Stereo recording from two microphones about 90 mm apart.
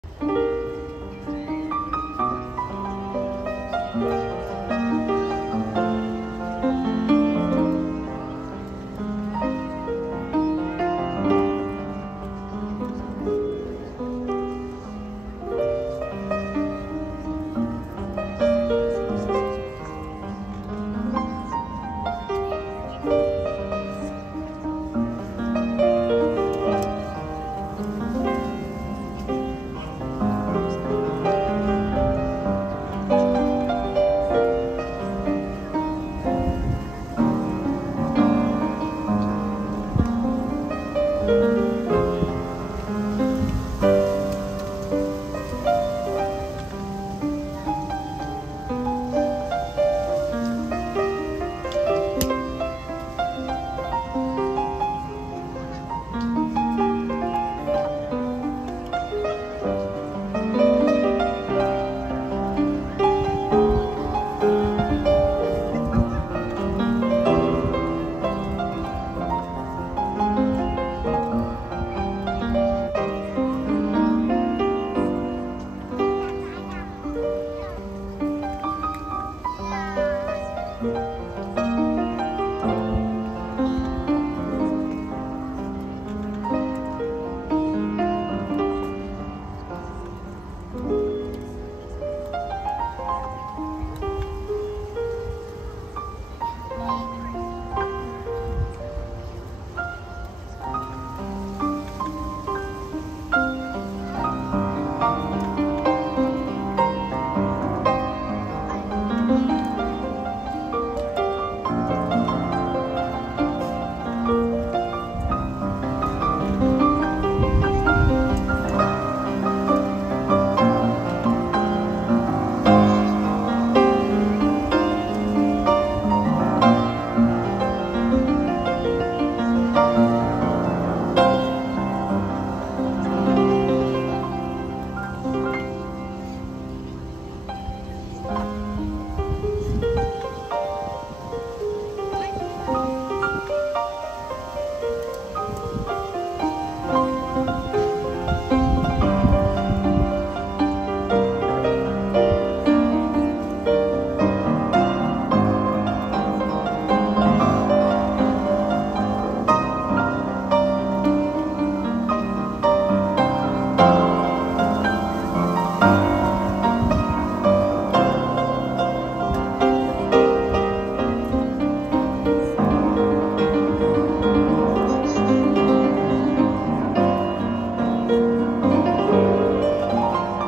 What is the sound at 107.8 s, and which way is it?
Music, 5° right (ahead or behind).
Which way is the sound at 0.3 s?
15° right (ahead or behind).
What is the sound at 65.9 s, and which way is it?
Music, 10° right (ahead or behind).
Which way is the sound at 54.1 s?
20° right (ahead or behind).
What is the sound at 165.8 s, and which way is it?
Music, 15° right (ahead or behind).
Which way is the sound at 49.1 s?
5° right (ahead or behind).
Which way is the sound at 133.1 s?
15° right (ahead or behind).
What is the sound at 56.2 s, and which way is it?
Music, 10° right (ahead or behind).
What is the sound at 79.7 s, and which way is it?
Music, 5° right (ahead or behind).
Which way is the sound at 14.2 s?
15° right (ahead or behind).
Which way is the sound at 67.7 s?
10° right (ahead or behind).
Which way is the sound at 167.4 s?
10° right (ahead or behind).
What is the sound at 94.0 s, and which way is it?
Music, 15° right (ahead or behind).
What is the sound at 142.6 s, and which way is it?
Music, 15° right (ahead or behind).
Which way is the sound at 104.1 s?
10° right (ahead or behind).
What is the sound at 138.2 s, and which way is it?
Music, 20° right (ahead or behind).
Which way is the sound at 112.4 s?
10° right (ahead or behind).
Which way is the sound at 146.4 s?
15° right (ahead or behind).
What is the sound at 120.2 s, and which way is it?
Music, 10° right (ahead or behind).